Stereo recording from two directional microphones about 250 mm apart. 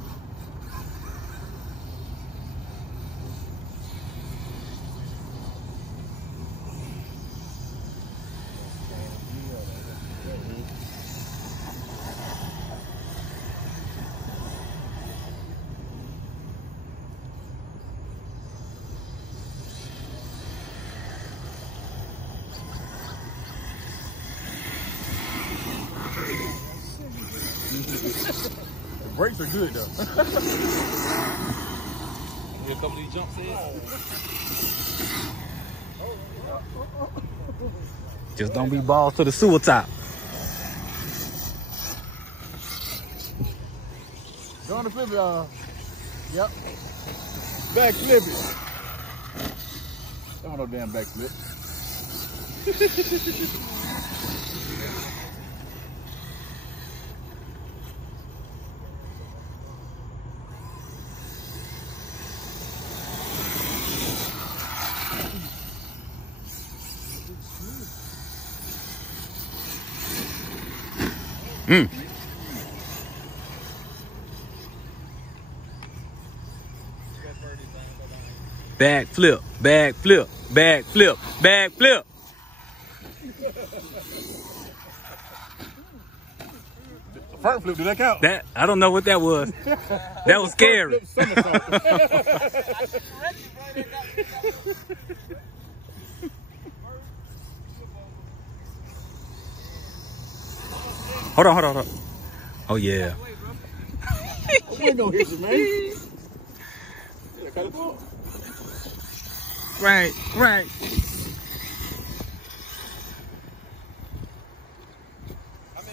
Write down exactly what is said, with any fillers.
The brakes are good though. Here a couple of these jump sets. Just don't be balls to the sewer top. Go on the flip it, uh, yep. Back flip it. Don't want no damn back flip. Mm. Back flip, back flip, back flip, back flip. The front flip, did that count? That I don't know what that was. That was scary. Hold on, hold on, hold on. Oh, yeah. We ain't gonna hit you, man. Right, right.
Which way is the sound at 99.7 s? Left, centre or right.
Centre.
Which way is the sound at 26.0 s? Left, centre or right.
Centre.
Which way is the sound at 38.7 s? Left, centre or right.
Centre.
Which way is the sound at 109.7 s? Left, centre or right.
Centre.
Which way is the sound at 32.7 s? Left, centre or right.
Right.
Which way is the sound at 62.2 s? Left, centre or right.
Centre.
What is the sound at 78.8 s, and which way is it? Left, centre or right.
Speech, centre.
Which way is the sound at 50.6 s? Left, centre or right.
Centre.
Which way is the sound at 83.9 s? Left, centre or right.
Centre.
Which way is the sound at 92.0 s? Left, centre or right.
Right.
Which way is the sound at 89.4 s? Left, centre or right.
Centre.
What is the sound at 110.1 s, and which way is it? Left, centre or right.
Speech, centre.